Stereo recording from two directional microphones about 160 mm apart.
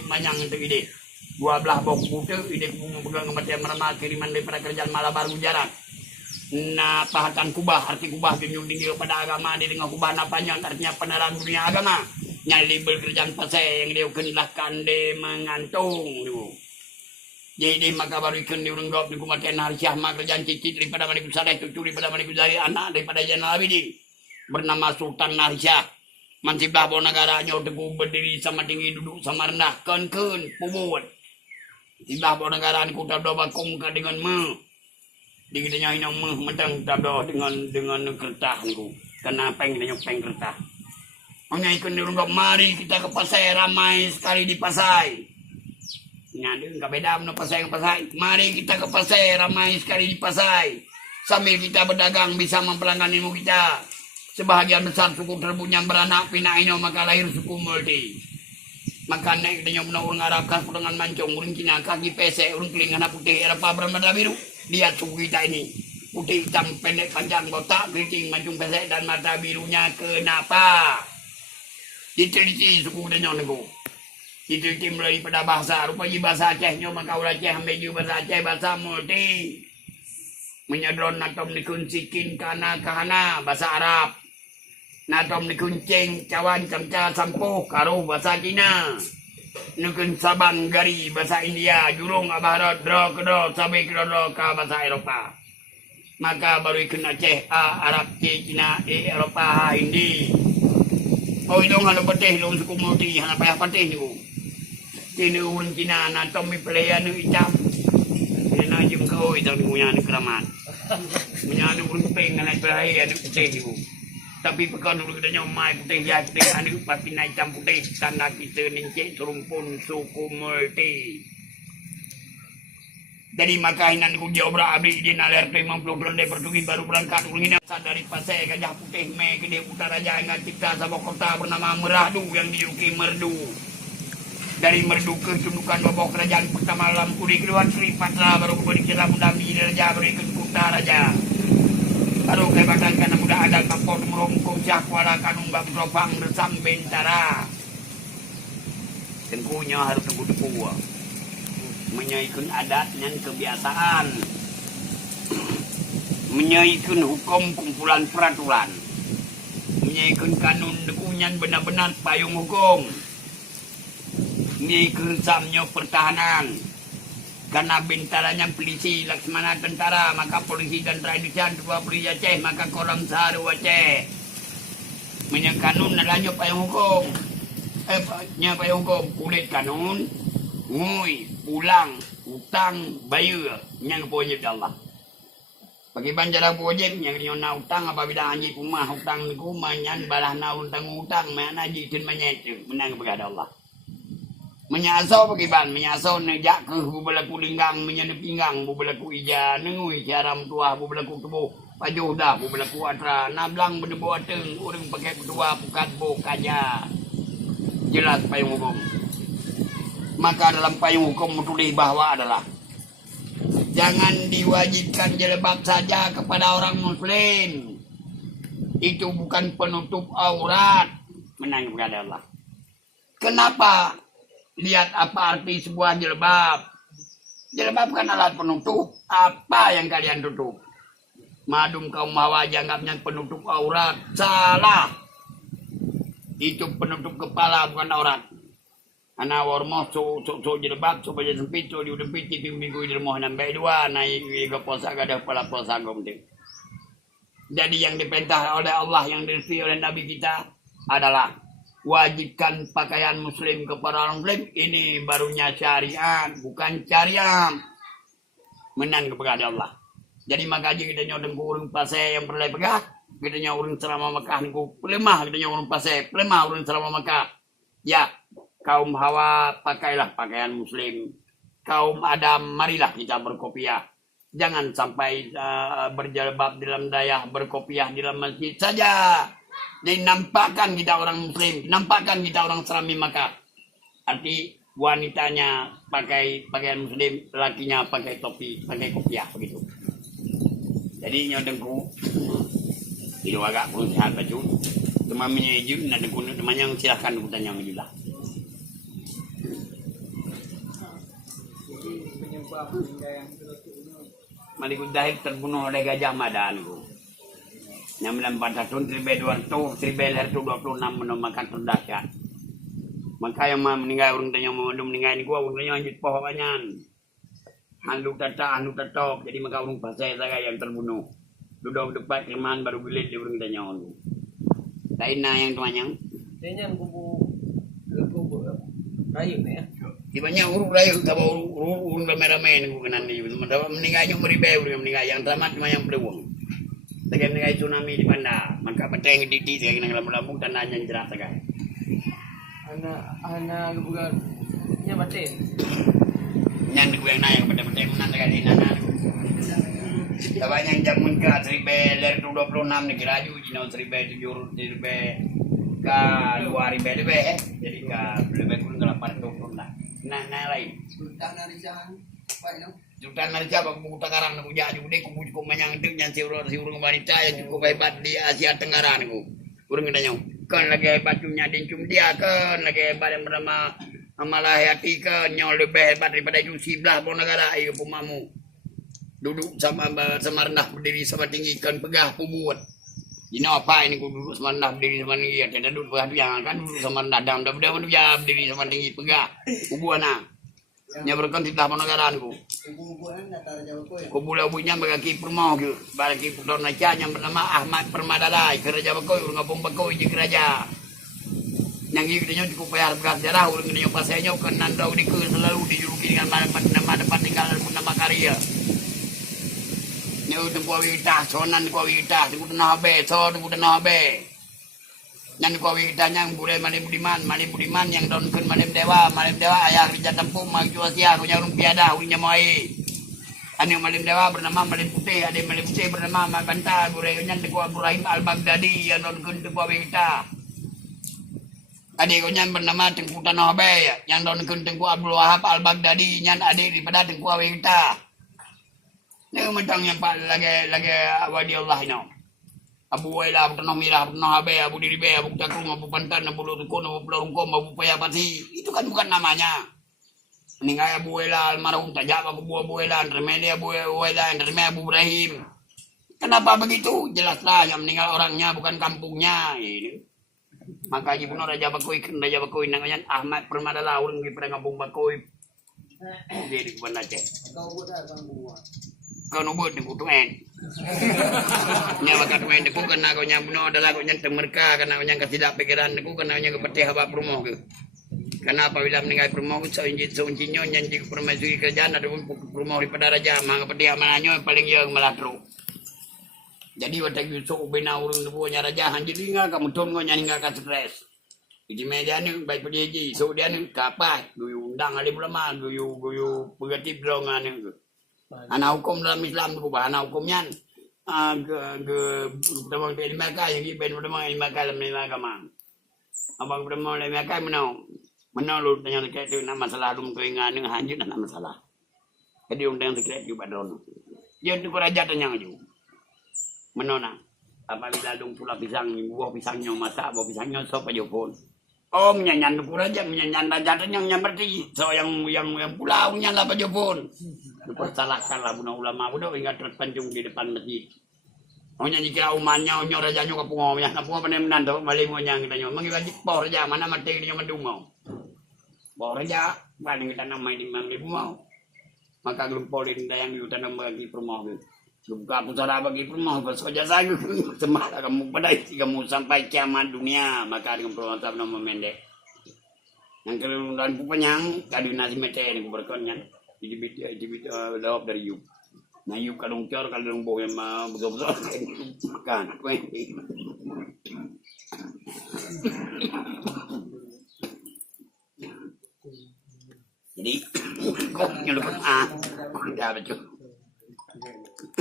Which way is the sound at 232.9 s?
10° right (ahead or behind).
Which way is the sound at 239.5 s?
35° right (ahead or behind).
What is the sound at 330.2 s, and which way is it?
A man's voice, 80° right.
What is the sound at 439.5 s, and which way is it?
Speech, 20° right (ahead or behind).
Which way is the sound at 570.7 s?
Centre (ahead or behind).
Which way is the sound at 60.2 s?
25° right (ahead or behind).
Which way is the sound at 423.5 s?
Centre (ahead or behind).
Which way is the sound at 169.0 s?
15° right (ahead or behind).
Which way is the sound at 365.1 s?
80° right.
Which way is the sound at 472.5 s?
90° right.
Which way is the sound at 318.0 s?
15° right (ahead or behind).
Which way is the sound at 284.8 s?
20° right (ahead or behind).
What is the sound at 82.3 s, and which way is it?
A man's voice, centre (ahead or behind).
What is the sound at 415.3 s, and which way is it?
Speech, 25° right (ahead or behind).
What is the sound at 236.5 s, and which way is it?
A man's voice, 30° right (ahead or behind).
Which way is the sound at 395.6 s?
Centre (ahead or behind).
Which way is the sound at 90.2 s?
15° right (ahead or behind).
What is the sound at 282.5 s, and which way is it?
Speech, 30° right (ahead or behind).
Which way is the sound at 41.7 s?
10° right (ahead or behind).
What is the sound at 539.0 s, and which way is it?
A man's voice, 25° right (ahead or behind).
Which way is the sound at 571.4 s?
5° right (ahead or behind).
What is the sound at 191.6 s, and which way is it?
A man's voice, 25° right (ahead or behind).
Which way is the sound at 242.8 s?
25° right (ahead or behind).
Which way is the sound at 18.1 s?
25° right (ahead or behind).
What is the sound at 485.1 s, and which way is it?
Speech, 25° right (ahead or behind).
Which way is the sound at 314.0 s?
15° right (ahead or behind).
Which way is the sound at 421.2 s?
20° right (ahead or behind).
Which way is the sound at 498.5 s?
30° right (ahead or behind).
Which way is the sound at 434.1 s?
25° right (ahead or behind).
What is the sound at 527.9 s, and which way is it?
A man's voice, 25° right (ahead or behind).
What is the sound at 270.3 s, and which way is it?
A man's voice, centre (ahead or behind).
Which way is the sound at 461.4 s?
Centre (ahead or behind).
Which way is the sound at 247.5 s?
30° right (ahead or behind).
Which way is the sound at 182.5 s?
5° right (ahead or behind).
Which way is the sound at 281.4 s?
15° right (ahead or behind).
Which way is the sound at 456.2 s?
10° right (ahead or behind).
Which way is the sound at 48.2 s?
15° right (ahead or behind).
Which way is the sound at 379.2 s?
80° right.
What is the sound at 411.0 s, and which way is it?
Speech, 25° right (ahead or behind).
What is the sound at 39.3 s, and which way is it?
Music, 15° right (ahead or behind).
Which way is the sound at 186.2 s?
30° right (ahead or behind).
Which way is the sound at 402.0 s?
5° right (ahead or behind).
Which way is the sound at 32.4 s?
20° right (ahead or behind).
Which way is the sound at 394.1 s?
5° left (ahead or behind).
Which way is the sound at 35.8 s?
20° right (ahead or behind).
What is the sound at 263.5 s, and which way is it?
A man's voice, 15° right (ahead or behind).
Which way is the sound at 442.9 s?
20° right (ahead or behind).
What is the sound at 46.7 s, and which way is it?
Music, 15° right (ahead or behind).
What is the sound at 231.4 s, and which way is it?
A man's voice, 5° right (ahead or behind).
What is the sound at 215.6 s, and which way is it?
Speech, 20° right (ahead or behind).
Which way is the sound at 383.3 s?
25° right (ahead or behind).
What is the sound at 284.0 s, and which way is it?
A man's voice, 40° right (ahead or behind).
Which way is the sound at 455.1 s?
10° right (ahead or behind).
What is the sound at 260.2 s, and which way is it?
Speech, 20° right (ahead or behind).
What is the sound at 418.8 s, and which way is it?
Speech, 15° right (ahead or behind).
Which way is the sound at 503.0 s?
25° right (ahead or behind).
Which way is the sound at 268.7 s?
5° right (ahead or behind).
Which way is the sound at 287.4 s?
25° right (ahead or behind).